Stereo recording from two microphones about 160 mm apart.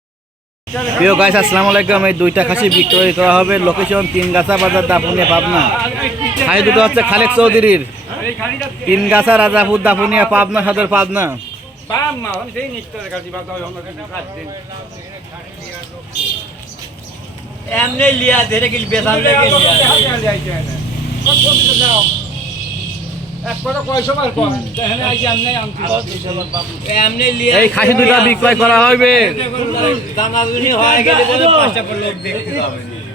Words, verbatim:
প্রিয় গাইস আসসালামু আলাইকুম। এই দুইটা খাসি বিক্রয় করা হবে লোকেশন তিনগাছা বাজার দাপুনিয়া পাবনা। খাসি দুটো হচ্ছে খালেক চৌধুরীর, তিনগাছা রাজাপুর দাপুনিয়া পাবনা সদর পাবনা। এই খাসি দুটা বিক্রয় করা হবে।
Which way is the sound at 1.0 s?
5° right (ahead or behind).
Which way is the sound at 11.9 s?
20° left (ahead or behind).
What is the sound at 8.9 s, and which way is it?
Speech, 5° right (ahead or behind).